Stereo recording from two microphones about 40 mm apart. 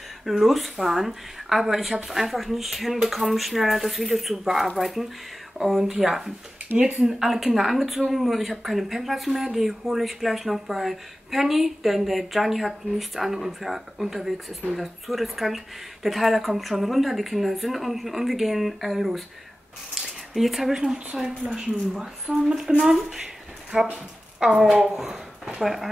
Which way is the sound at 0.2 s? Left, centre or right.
Centre.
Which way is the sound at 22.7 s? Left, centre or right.
Centre.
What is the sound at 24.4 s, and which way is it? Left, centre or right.
A woman's voice, centre.